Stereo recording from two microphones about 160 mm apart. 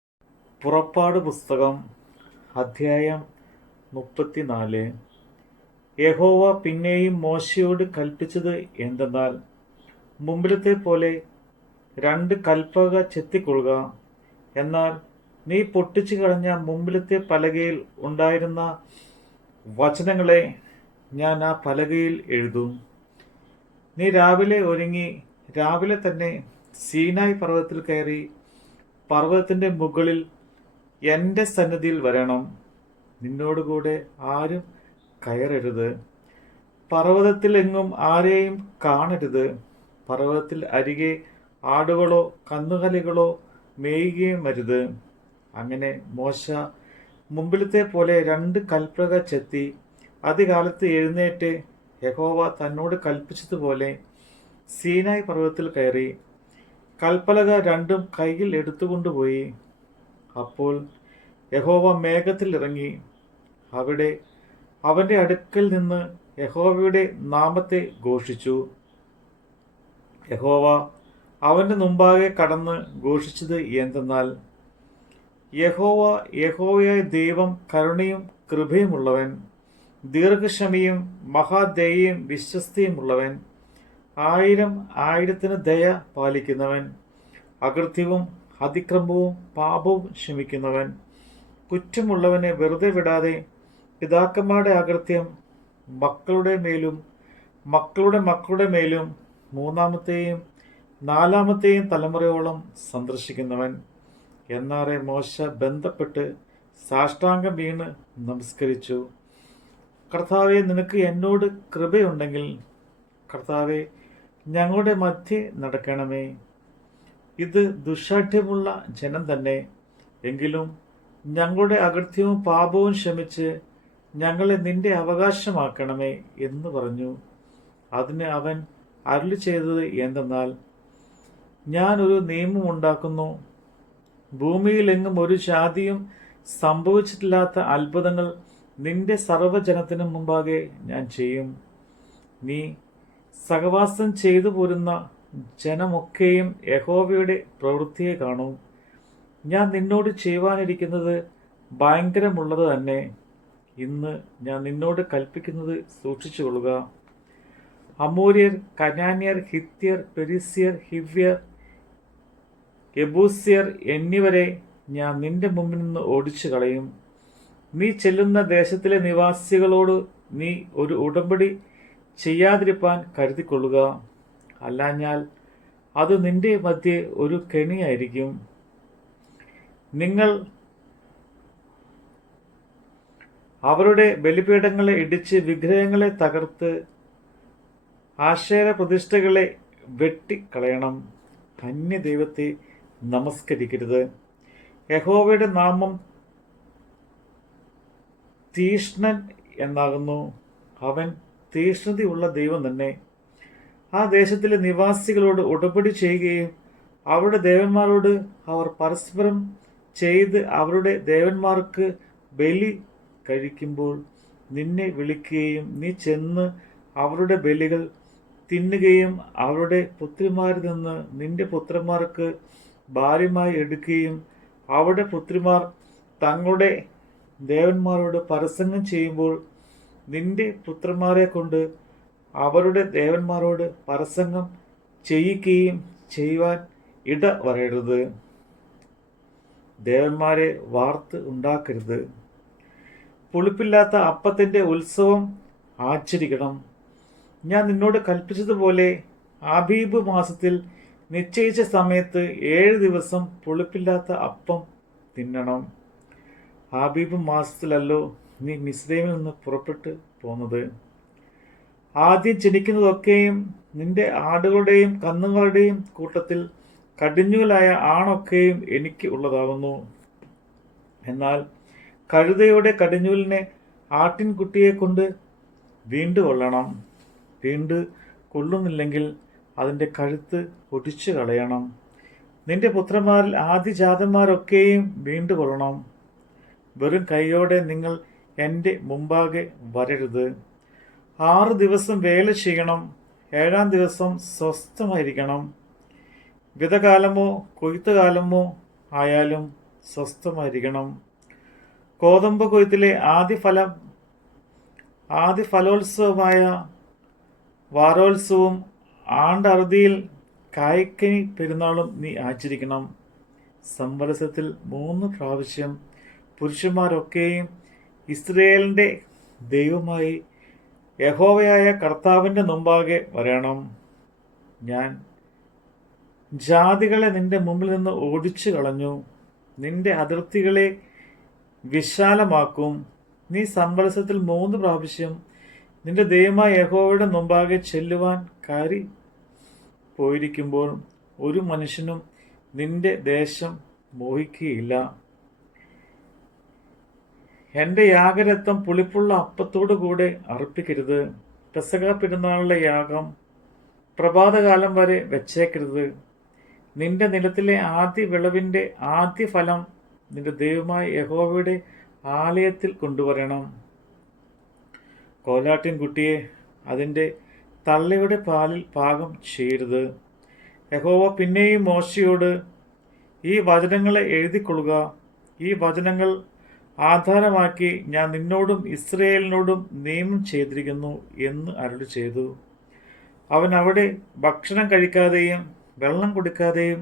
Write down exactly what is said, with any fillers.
പുറപ്പാട് പുസ്തകം അധ്യായം മുപ്പത്തിനാല്. യഹോവ പിന്നെയും മോശയോട് കൽപ്പിച്ചത് എന്തെന്നാൽ, മുമ്പിലത്തെ പോലെ രണ്ട് കൽപ്പക ചെത്തിക്കൊള്ളുക. എന്നാൽ നീ പൊട്ടിച്ചു കളഞ്ഞ മുമ്പിലത്തെ പലകയിൽ ഉണ്ടായിരുന്ന വചനങ്ങളെ ഞാൻ ആ പലകയിൽ എഴുതും. നീ രാവിലെ ഒരുങ്ങി രാവിലെ തന്നെ സീനായി പർവ്വതത്തിൽ കയറി പർവ്വതത്തിൻ്റെ മുകളിൽ എൻ്റെ സന്നിധിയിൽ വരണം. നിന്നോടുകൂടെ ആരും കയറരുത്. പർവ്വതത്തിലെങ്ങും ആരെയും കാണരുത്. പർവ്വതത്തിൽ അരികെ ആടുകളോ കന്നുകാലികളോ മേയുകയും അരുത്. അങ്ങനെ മോശ മുമ്പിലത്തെ പോലെ രണ്ട് കൽപ്പക ചെത്തി അതികാലത്ത് എഴുന്നേറ്റ് യഹോവ തന്നോട് കൽപ്പിച്ചതുപോലെ സീനായി പർവ്വതത്തിൽ കയറി കൽപ്പലക രണ്ടും കയ്യിൽ എടുത്തുകൊണ്ടുപോയി. അപ്പോൾ യഹോവ മേഘത്തിൽ ഇറങ്ങി അവിടെ അവൻ്റെ അടുക്കൽ നിന്ന് യഹോവയുടെ നാമത്തെ ഘോഷിച്ചു. യഹോവ അവൻ്റെ മുമ്പാകെ കടന്ന് ഘോഷിച്ചത് എന്തെന്നാൽ, യഹോവ യഹോവയായ ദൈവം കരുണയും കൃപയുമുള്ളവൻ, ദീർഘക്ഷമയും മഹാദയയും വിശ്വസ്തയുമുള്ളവൻ, ആയിരം ആയിരത്തിന് ദയ പാലിക്കുന്നവൻ, അകൃത്യവും അതിക്രമവും പാപവും ക്ഷമിക്കുന്നവൻ, കുറ്റമുള്ളവനെ വെറുതെ വിടാതെ പിതാക്കന്മാരുടെ അകൃത്യം മക്കളുടെ മേലും മക്കളുടെ മക്കളുടെ മേലും മൂന്നാമത്തെയും നാലാമത്തെയും തലമുറയോളം സന്ദർശിക്കുന്നവൻ. എന്നാറെ മോശ ബന്ധപ്പെട്ട് സാഷ്ടാംഗം വീണ് നമസ്കരിച്ചു. കർത്താവെ, നിനക്ക് എന്നോട് കൃപയുണ്ടെങ്കിൽ കർത്താവെ ഞങ്ങളുടെ മധ്യേ നടക്കണമേ. ഇത് ദുഷ്സാഠ്യമുള്ള ജനം തന്നെ, എങ്കിലും ഞങ്ങളുടെ അകൃത്യവും പാപവും ക്ഷമിച്ച് ഞങ്ങളെ നിന്റെ അവകാശമാക്കണമേ എന്ന് പറഞ്ഞു. അതിന് അവൻ അരുളി ചെയ്തത് എന്തെന്നാൽ, ഞാനൊരു നിയമം ഉണ്ടാക്കുന്നു. ഭൂമിയിലെങ്ങും ഒരു ജാതിയും സംഭവിച്ചിട്ടില്ലാത്ത അത്ഭുതങ്ങൾ നിന്റെ സർവ്വജനത്തിനും മുമ്പാകെ ഞാൻ ചെയ്യും. നീ സഹവാസം ചെയ്തു പോരുന്ന ജനമൊക്കെയും യഹോവയുടെ പ്രവൃത്തിയെ കാണും. ഞാൻ നിന്നോട് ചെയ്യുവാനിരിക്കുന്നത് ഭയങ്കരമുള്ളത് തന്നെ. ഇന്ന് ഞാൻ നിന്നോട് കൽപ്പിക്കുന്നത് സൂക്ഷിച്ചു കൊള്ളുക. അമോര്യർ, കനാന്യർ, ഹിത്യർ, പെരിസ്യർ, ഹിവ്യർ, യെബൂസ്യർ എന്നിവരെ ഞാൻ നിന്റെ മുമ്പിൽ നിന്ന് ഓടിച്ചു കളയും. നീ ചെല്ലുന്ന ദേശത്തിലെ നിവാസികളോട് നീ ഒരു ഉടമ്പടി ചെയ്യാതിരിപ്പാൻ കരുതിക്കൊള്ളുക. അല്ലാഞ്ഞാൽ അത് നിന്റെ മധ്യേ ഒരു കെണിയായിരിക്കും. നിങ്ങൾ അവരുടെ ബലിപീഠങ്ങളെ ഇടിച്ച് വിഗ്രഹങ്ങളെ തകർത്ത് ആശേര പ്രതിഷ്ഠകളെ വെട്ടിക്കളയണം. അന്യദൈവത്തെ നമസ്കരിക്കരുത്. യഹോവയുടെ നാമം തീഷ്ണൻ എന്നാകുന്നു. അവൻ തീഷ്ണതയുള്ള ദൈവം തന്നെ. ആ ദേശത്തിലെ നിവാസികളോട് ഉടമ്പടി ചെയ്യുകയും അവരുടെ ദേവന്മാരോട് അവർ പരസ്പരം ചെയ്ത് അവരുടെ ദേവന്മാർക്ക് ബലി കഴിക്കുമ്പോൾ നിന്നെ വിളിക്കുകയും നീ ചെന്ന് അവരുടെ ബലികൾ തിന്നുകയും അവരുടെ പുത്രിമാരിൽ നിന്ന് നിന്റെ പുത്രന്മാർക്ക് ഭാര്യമായി എടുക്കുകയും അവരുടെ പുത്രിമാർ തങ്ങളുടെ ദേവന്മാരോട് പരസംഗം ചെയ്യുമ്പോൾ നിന്റെ പുത്രന്മാരെ കൊണ്ട് അവരുടെ ദേവന്മാരോട് പരസംഗം ചെയ്യിക്കുകയും ചെയ്യുവാൻ ഇട വരരുത്. ദേവന്മാരെ വാർത്ത് ഉണ്ടാക്കരുത്. പുളിപ്പില്ലാത്ത അപ്പത്തിൻ്റെ ഉത്സവം ആചരിക്കണം. ഞാൻ നിന്നോട് കൽപ്പിച്ചതുപോലെ ആബീബ് മാസത്തിൽ നിശ്ചയിച്ച സമയത്ത് ഏഴ് ദിവസം പുളിപ്പില്ലാത്ത അപ്പം തിന്നണം. ആബീബ് മാസത്തിലല്ലോ നീ മിസ്രൈമിൽ നിന്ന് പുറപ്പെട്ടു പോന്നത്. ആദ്യം ജനിക്കുന്നതൊക്കെയും നിന്റെ ആടുകളുടെയും കന്നുകളുടെയും കൂട്ടത്തിൽ കടിഞ്ഞൂലായ ആണൊക്കെയും എനിക്ക് ഉള്ളതാകുന്നു. എന്നാൽ കഴുതയുടെ കടിഞ്ഞൂലിനെ ആട്ടിൻകുട്ടിയെ കൊണ്ട് വീണ്ടു കൊള്ളണം. വീണ്ടു കൊള്ളുന്നില്ലെങ്കിൽ അതിൻ്റെ കഴുത്ത് ഒടിച്ചു കളയണം. നിന്റെ പുത്രന്മാരിൽ ആദിജാതന്മാരൊക്കെയും വീണ്ടു കൊള്ളണം. വെറും കൈയോടെ നിങ്ങൾ എൻ്റെ മുമ്പാകെ വരരുത്. ആറ് ദിവസം വേല ചെയ്യണം. ഏഴാം ദിവസം സ്വസ്ഥമായിരിക്കണം. വിതകാലമോ കൊയ്ത്തുകാലമോ ആയാലും സ്വസ്ഥമായിരിക്കണം. കോതമ്പ് കൊയ്ത്തിലെ ആദ്യ ഫലം ആദ്യ ഫലോത്സവമായ വാരോത്സവവും ആണ്ടറുതിയിൽ കായ്ക്കനി പെരുന്നാളും നീ ആചരിക്കണം. സംവത്സരത്തിൽ മൂന്ന് പ്രാവശ്യം പുരുഷന്മാരൊക്കെയും ഇസ്രയേലിൻ്റെ ദൈവമായി യഹോവയായ കർത്താവിൻ്റെ മുമ്പാകെ വരണം. ഞാൻ ജാതികളെ നിന്റെ മുമ്പിൽ നിന്ന് ഓടിച്ചു കളഞ്ഞു. നിന്റെ അതിർത്തികളെ വിശാലമാക്കും. നീ സംവത്സരത്തിൽ മൂന്ന് പ്രാവശ്യം നിന്റെ ദൈവമായ യഹോവയുടെ മുമ്പാകെ ചെല്ലുവാൻ കയറി പോയിരിക്കുമ്പോൾ ഒരു മനുഷ്യനും നിന്റെ ദേശം മോഹിക്കുകയില്ല. എൻ്റെ യാഗരക്തം പുളിപ്പുള്ള അപ്പത്തോടു കൂടെ അർപ്പിക്കരുത്. പെസഹ പെരുന്നാളിലെ യാഗം പ്രഭാതകാലം വരെ വെച്ചേക്കരുത്. നിന്റെ നിലത്തിലെ ആദ്യ വിളവിൻ്റെ ആദ്യ ഫലം നിന്റെ ദൈവമായ യഹോവയുടെ ആലയത്തിൽ കൊണ്ടുവരണം. കോലാട്ടിൻ കുട്ടിയെ അതിൻ്റെ തള്ളയുടെ പാലിൽ പാകം ചെയ്യരുത്. യഹോവ പിന്നെയും മോശയോട് ഈ വചനങ്ങളെ എഴുതിക്കൊള്ളുക. ഈ വചനങ്ങൾ ആധാരമാക്കി ഞാൻ നിന്നോടും ഇസ്രയേലിനോടും നിയമം ചെയ്തിരിക്കുന്നു എന്ന് അരുളി ചെയ്തു. അവൻ അവിടെ ഭക്ഷണം കഴിക്കാതെയും വെള്ളം കുടിക്കാതെയും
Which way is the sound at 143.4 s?
40° left (ahead or behind).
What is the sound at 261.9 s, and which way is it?
Speech, 55° left (ahead or behind).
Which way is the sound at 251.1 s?
50° left (ahead or behind).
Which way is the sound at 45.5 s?
45° left (ahead or behind).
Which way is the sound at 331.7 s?
45° left (ahead or behind).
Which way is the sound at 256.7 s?
55° left (ahead or behind).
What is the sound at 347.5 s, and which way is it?
Speech, 55° left (ahead or behind).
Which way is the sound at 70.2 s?
45° left (ahead or behind).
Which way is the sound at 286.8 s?
50° left (ahead or behind).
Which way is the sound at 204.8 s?
50° left (ahead or behind).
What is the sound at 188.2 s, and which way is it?
A man's voice, 45° left (ahead or behind).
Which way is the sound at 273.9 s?
50° left (ahead or behind).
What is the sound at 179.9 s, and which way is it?
Speech, 45° left (ahead or behind).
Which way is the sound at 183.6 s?
45° left (ahead or behind).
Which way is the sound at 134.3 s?
40° left (ahead or behind).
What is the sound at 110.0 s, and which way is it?
Speech, 50° left (ahead or behind).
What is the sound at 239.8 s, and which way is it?
Speech, 55° left (ahead or behind).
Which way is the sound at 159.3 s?
45° left (ahead or behind).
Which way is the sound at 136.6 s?
40° left (ahead or behind).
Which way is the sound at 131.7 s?
45° left (ahead or behind).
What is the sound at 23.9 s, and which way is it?
Speech, 45° left (ahead or behind).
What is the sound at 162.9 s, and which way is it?
Speech, 45° left (ahead or behind).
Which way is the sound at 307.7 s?
50° left (ahead or behind).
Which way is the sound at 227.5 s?
50° left (ahead or behind).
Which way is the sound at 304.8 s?
50° left (ahead or behind).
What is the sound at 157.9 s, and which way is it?
Speech, 45° left (ahead or behind).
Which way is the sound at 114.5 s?
45° left (ahead or behind).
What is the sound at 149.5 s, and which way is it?
Speech, 45° left (ahead or behind).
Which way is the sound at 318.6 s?
50° left (ahead or behind).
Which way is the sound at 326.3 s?
50° left (ahead or behind).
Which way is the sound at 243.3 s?
45° left (ahead or behind).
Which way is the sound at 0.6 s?
45° left (ahead or behind).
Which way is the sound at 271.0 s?
45° left (ahead or behind).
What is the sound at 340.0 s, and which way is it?
Speech, 50° left (ahead or behind).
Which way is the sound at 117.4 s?
40° left (ahead or behind).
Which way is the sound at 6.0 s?
45° left (ahead or behind).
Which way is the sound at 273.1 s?
45° left (ahead or behind).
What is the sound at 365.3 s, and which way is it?
Speech, 50° left (ahead or behind).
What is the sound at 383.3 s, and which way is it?
Speech, 55° left (ahead or behind).